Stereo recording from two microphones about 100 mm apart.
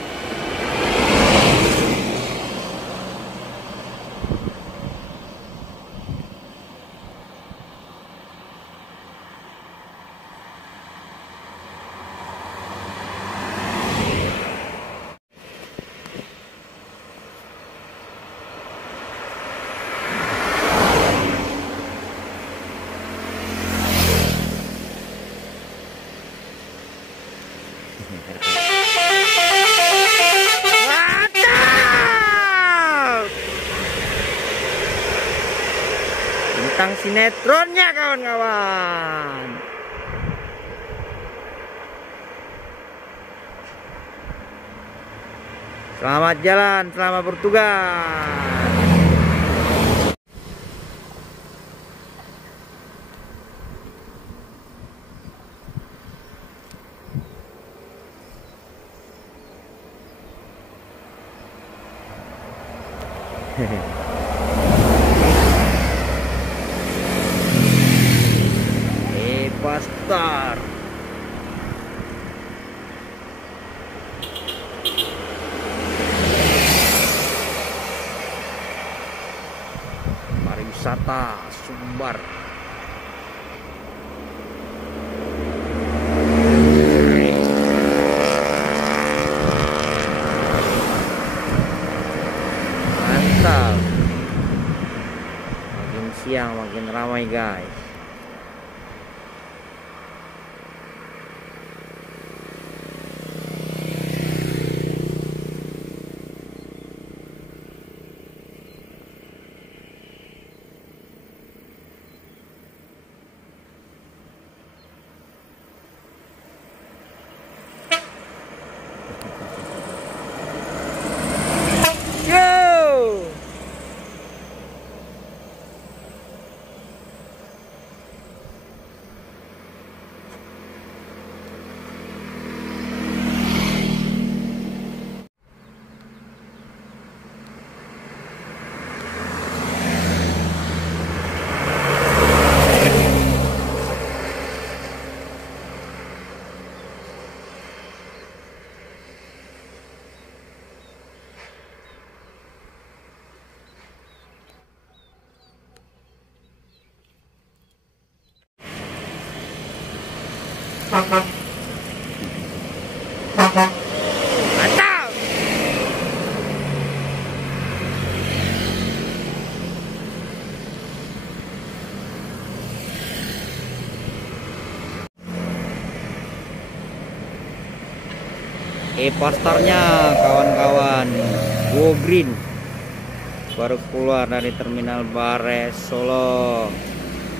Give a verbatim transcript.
Bintang sinetronnya kawan-kawan. Selamat jalan, selamat bertugas. Pastar. Pariwisata Sumbar. Mantap. Makin siang makin ramai guys. Mantap. E-Pastarnya kawan-kawan, Go Green baru keluar dari Terminal Bares Solo.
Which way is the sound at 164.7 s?
15° right (ahead or behind).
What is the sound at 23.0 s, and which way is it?
Vehicle, centre (ahead or behind).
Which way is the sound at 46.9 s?
20° right (ahead or behind).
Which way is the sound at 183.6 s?
5° right (ahead or behind).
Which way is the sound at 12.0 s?
10° right (ahead or behind).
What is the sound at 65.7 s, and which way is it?
Vehicle, centre (ahead or behind).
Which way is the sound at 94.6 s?
5° right (ahead or behind).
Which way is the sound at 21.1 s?
90° right.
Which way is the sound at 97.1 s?
15° right (ahead or behind).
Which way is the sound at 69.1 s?
25° right (ahead or behind).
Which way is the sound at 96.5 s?
5° right (ahead or behind).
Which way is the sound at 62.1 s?
10° left (ahead or behind).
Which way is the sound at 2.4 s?
30° right (ahead or behind).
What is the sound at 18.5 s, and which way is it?
Vehicle, 20° left (ahead or behind).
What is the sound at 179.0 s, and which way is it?
Speech, 10° right (ahead or behind).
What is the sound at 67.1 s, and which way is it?
Vehicle, 20° left (ahead or behind).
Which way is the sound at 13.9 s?
90° left.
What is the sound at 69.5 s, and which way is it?
Vehicle, 10° right (ahead or behind).